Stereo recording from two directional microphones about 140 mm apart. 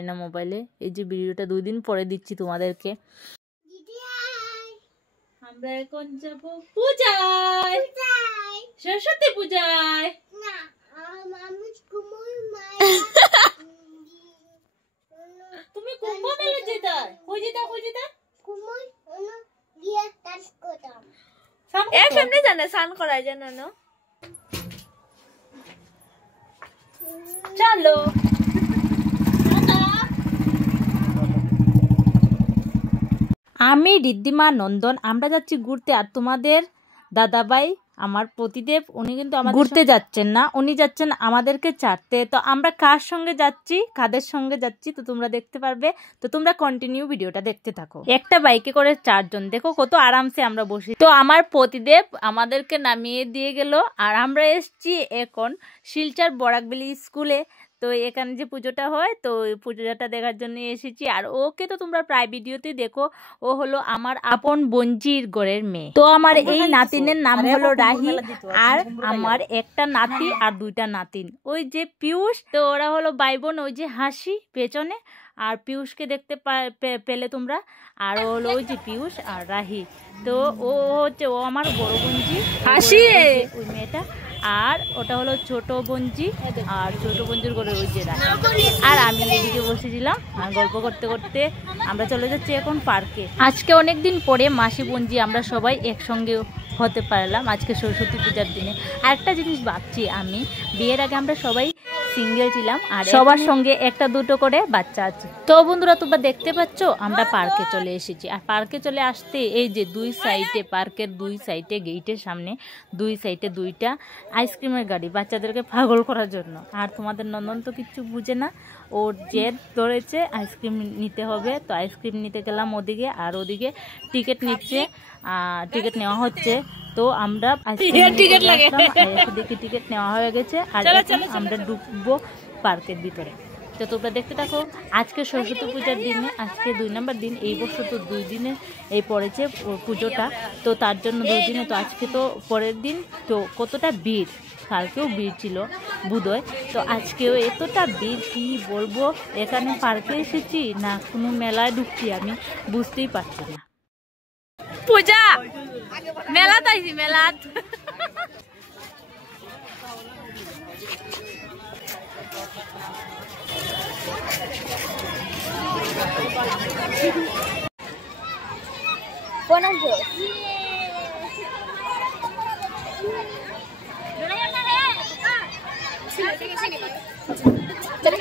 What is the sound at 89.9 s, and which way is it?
A woman's voice, 5° left (ahead or behind).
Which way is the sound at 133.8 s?
5° left (ahead or behind).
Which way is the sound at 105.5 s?
5° right (ahead or behind).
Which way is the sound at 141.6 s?
5° left (ahead or behind).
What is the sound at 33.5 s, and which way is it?
Speech, 35° left (ahead or behind).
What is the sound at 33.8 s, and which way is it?
A woman's voice, 25° left (ahead or behind).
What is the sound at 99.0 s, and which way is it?
A woman's voice, 10° left (ahead or behind).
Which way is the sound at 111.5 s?
Centre (ahead or behind).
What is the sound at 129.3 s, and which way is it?
A woman's voice, 20° left (ahead or behind).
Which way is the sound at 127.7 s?
45° right (ahead or behind).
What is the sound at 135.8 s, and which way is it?
A woman's voice, 15° left (ahead or behind).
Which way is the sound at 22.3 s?
10° left (ahead or behind).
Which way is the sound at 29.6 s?
35° left (ahead or behind).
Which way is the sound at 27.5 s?
20° right (ahead or behind).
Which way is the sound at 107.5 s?
25° right (ahead or behind).